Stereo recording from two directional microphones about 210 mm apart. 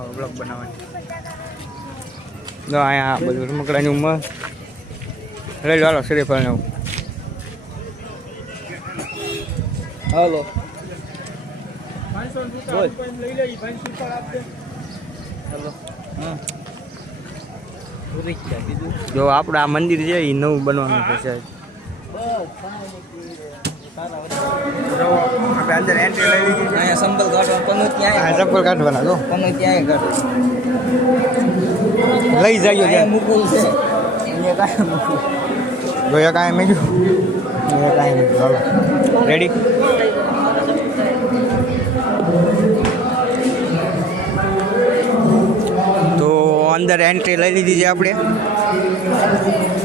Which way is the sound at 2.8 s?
5° right (ahead or behind).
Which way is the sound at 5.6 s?
Centre (ahead or behind).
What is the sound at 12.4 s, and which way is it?
Speech, 50° left (ahead or behind).